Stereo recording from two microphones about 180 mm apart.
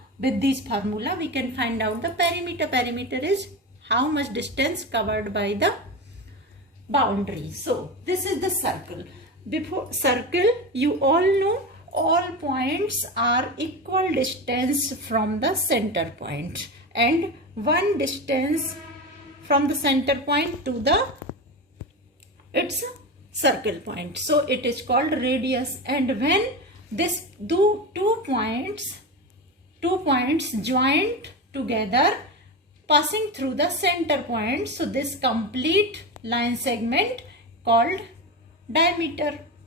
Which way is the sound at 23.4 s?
70° right (ahead or behind).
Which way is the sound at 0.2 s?
70° right (ahead or behind).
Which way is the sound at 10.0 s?
75° right (ahead or behind).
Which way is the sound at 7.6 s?
70° right (ahead or behind).